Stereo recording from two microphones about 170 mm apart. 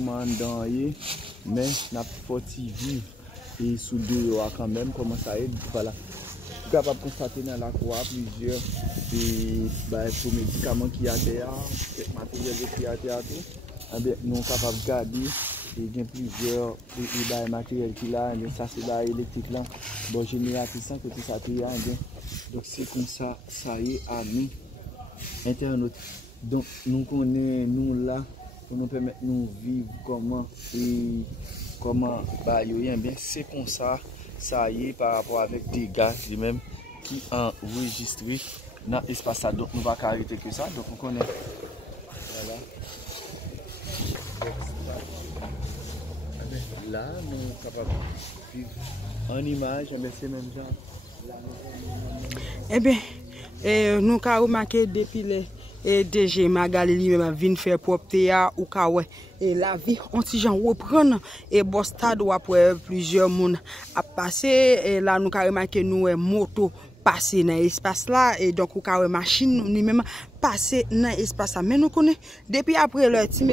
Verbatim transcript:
Commandant, mais n'a pas vivre et sous deux quand même comment ça aide voilà capable de constater dans la cour plusieurs et bah pour médicaments qui a terre matériel qui a terre tout bien nous capable de garder et il y a plusieurs et bah matériel qui là ça c'est là électrique là bon générateur sans côté ça bien donc c'est comme ça ça y est à nous internautes donc nous connaissons nous là pour nous permettre de nous vivre comment et comment bah bien c'est comme ça ça y est par rapport avec des gars lui-même qui enregistré dans l'espace donc nous va arrêter que ça donc on connaît voilà là nous sommes capables de vivre en image mais c'est même genre là eh bien et nous avons remarqué depuis les et D G Magali lui-même vient faire propreté ou ka ouais et la vie on ti jan reprendre et bon stade ou après plusieurs monde a passé et là nous ka remarqué nous moto passer dans l'espace là et donc ou ka machine nous même passer dans l'espace là mais nous connaît depuis après le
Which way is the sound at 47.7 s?
80° left.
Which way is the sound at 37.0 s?
35° left (ahead or behind).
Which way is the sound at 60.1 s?
5° right (ahead or behind).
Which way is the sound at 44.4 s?
20° left (ahead or behind).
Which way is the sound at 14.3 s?
20° right (ahead or behind).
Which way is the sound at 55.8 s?
10° left (ahead or behind).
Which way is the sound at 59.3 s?
25° right (ahead or behind).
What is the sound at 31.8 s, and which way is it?
Speech, 45° left (ahead or behind).